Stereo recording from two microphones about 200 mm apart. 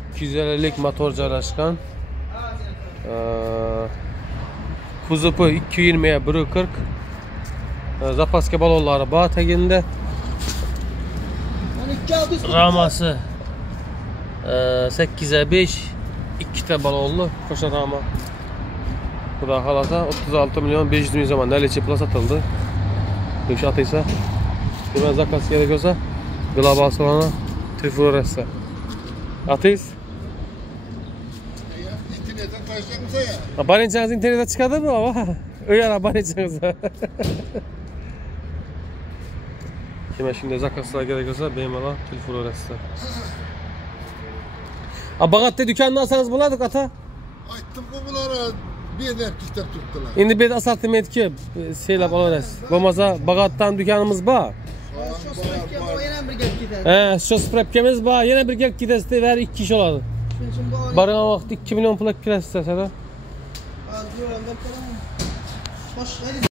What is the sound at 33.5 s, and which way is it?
Speech, 5° right (ahead or behind).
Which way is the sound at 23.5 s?
5° right (ahead or behind).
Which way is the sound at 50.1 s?
15° right (ahead or behind).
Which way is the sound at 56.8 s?
25° right (ahead or behind).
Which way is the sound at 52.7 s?
10° right (ahead or behind).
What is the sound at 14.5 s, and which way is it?
Speech, 10° left (ahead or behind).